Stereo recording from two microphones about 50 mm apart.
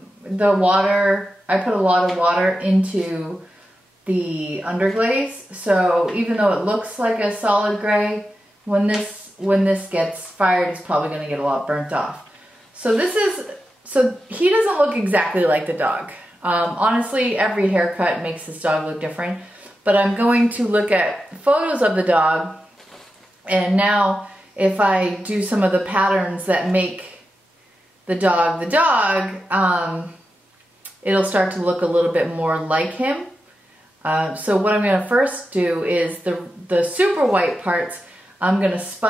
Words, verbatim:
the water, I put a lot of water into the underglaze, so even though it looks like a solid gray, when this when this gets fired, it's probably going to get a lot burnt off. So this is, so he doesn't look exactly like the dog. Um, honestly, every haircut makes this dog look different, but I'm going to look at photos of the dog, and now if I do some of the patterns that make the dog the dog, um, it'll start to look a little bit more like him. Uh, so what I'm going to first do is the, the super white parts, I'm going to spike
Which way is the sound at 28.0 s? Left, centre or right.
Right.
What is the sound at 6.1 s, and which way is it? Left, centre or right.
Speech, right.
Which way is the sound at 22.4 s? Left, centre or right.
Centre.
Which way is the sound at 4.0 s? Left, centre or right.
Right.